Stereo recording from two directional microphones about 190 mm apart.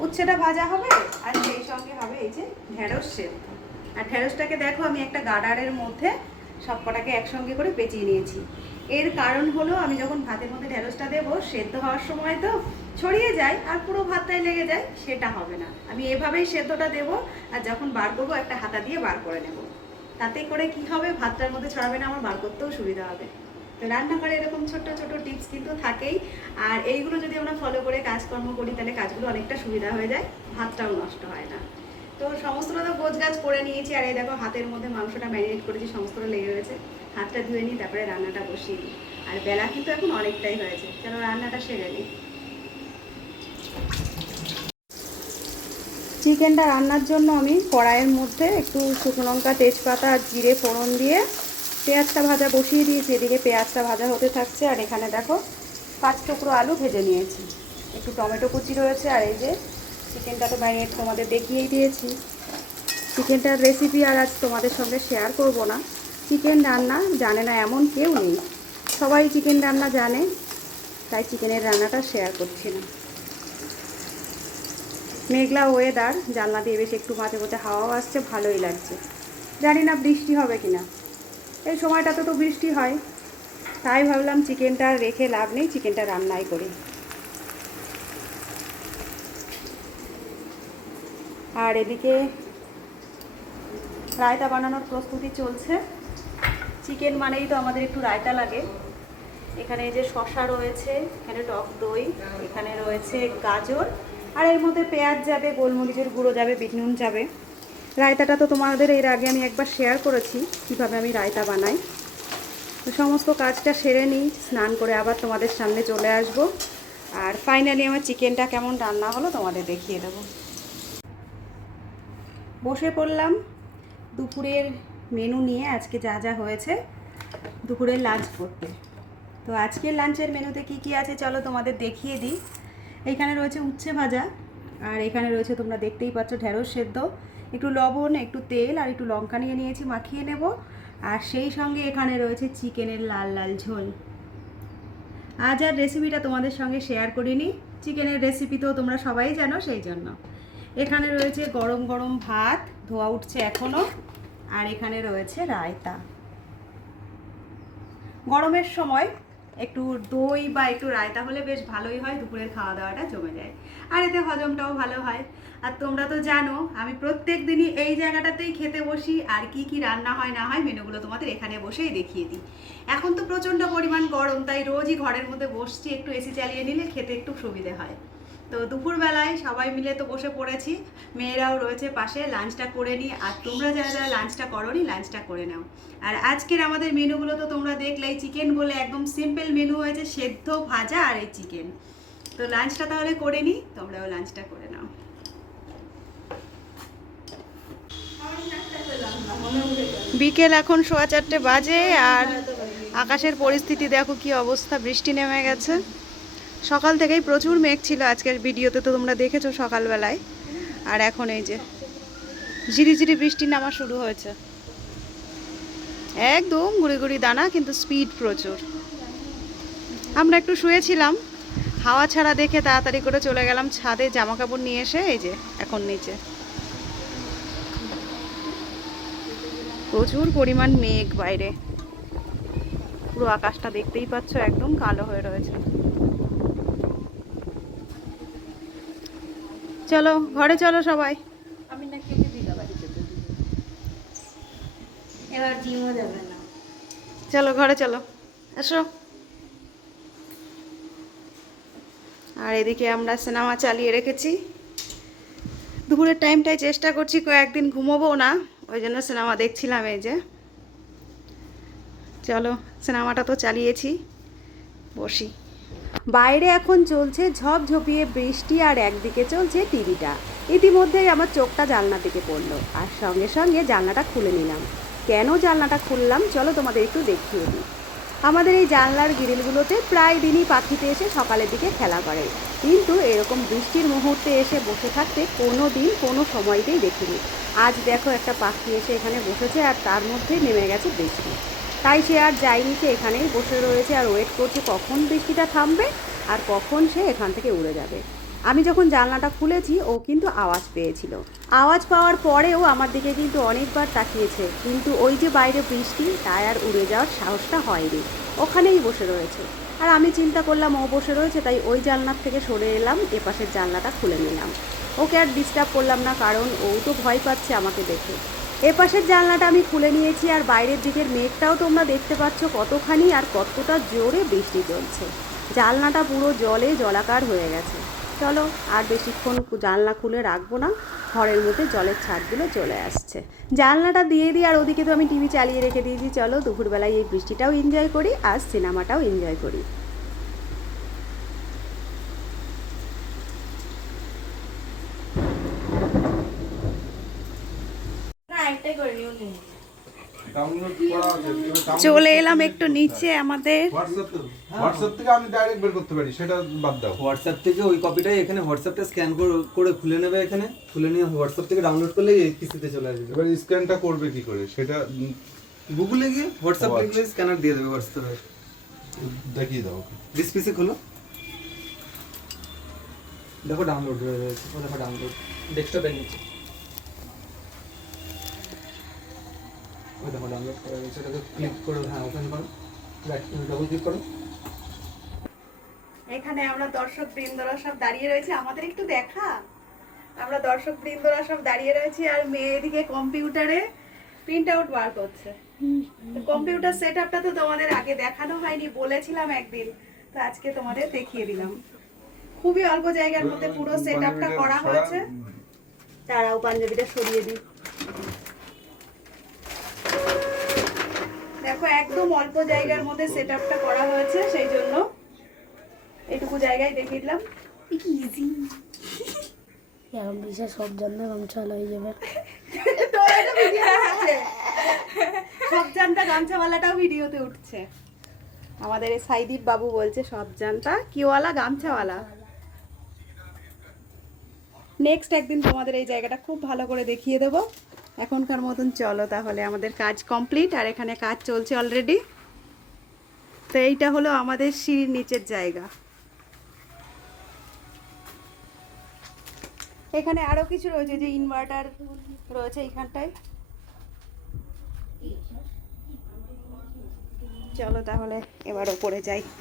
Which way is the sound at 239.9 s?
5° right (ahead or behind).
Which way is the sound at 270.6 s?
15° left (ahead or behind).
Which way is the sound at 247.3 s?
5° left (ahead or behind).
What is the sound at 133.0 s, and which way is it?
A woman's voice, centre (ahead or behind).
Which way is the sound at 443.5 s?
5° right (ahead or behind).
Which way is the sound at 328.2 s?
15° left (ahead or behind).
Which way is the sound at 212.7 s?
5° right (ahead or behind).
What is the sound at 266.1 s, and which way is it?
A woman's voice, 15° left (ahead or behind).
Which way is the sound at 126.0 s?
10° right (ahead or behind).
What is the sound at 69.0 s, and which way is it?
Stir, 15° left (ahead or behind).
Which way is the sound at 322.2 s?
10° left (ahead or behind).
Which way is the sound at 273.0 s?
15° left (ahead or behind).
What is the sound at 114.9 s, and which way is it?
A woman's voice, 10° left (ahead or behind).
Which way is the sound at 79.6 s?
15° right (ahead or behind).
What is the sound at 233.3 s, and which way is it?
A woman's voice, 5° right (ahead or behind).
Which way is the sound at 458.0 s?
20° right (ahead or behind).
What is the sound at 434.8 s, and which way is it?
A woman's voice, 30° right (ahead or behind).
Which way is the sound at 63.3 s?
15° left (ahead or behind).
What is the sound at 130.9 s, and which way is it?
A woman's voice, 15° right (ahead or behind).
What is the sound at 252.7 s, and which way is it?
A woman's voice, 5° right (ahead or behind).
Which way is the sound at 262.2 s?
5° right (ahead or behind).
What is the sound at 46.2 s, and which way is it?
Speech, 15° left (ahead or behind).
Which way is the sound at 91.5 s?
10° right (ahead or behind).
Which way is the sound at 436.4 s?
30° right (ahead or behind).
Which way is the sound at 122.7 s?
10° right (ahead or behind).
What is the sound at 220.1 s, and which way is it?
Speech, centre (ahead or behind).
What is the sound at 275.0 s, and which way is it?
A woman's voice, 15° left (ahead or behind).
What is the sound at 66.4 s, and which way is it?
Speech, 15° left (ahead or behind).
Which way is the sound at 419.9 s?
20° right (ahead or behind).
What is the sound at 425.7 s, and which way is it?
A woman's voice, 60° right (ahead or behind).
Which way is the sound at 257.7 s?
Centre (ahead or behind).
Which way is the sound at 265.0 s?
10° right (ahead or behind).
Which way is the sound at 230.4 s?
5° right (ahead or behind).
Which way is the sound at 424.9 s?
60° left (ahead or behind).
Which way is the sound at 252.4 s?
5° right (ahead or behind).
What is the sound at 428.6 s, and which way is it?
A woman's voice, 30° right (ahead or behind).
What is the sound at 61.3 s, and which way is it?
Speech, 15° left (ahead or behind).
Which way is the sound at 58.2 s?
5° left (ahead or behind).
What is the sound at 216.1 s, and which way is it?
Speech, centre (ahead or behind).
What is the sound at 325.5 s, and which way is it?
A woman's voice, 15° left (ahead or behind).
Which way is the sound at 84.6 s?
5° left (ahead or behind).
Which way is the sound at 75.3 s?
10° right (ahead or behind).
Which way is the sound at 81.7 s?
15° right (ahead or behind).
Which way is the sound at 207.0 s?
10° right (ahead or behind).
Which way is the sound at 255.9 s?
20° right (ahead or behind).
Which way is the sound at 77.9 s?
Centre (ahead or behind).